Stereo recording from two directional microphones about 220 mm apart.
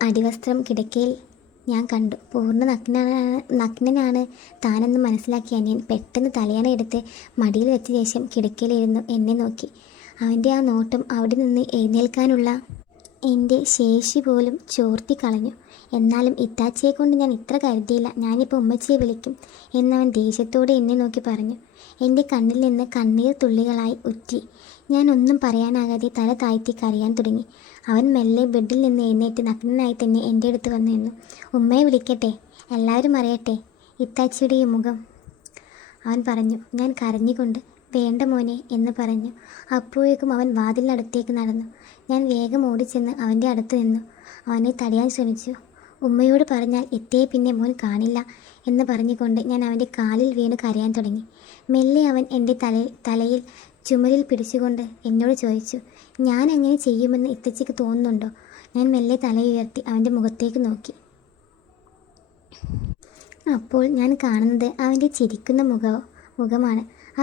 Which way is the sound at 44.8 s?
35° left (ahead or behind).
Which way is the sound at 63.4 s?
35° left (ahead or behind).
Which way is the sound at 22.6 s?
35° left (ahead or behind).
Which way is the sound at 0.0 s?
30° left (ahead or behind).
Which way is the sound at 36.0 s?
35° left (ahead or behind).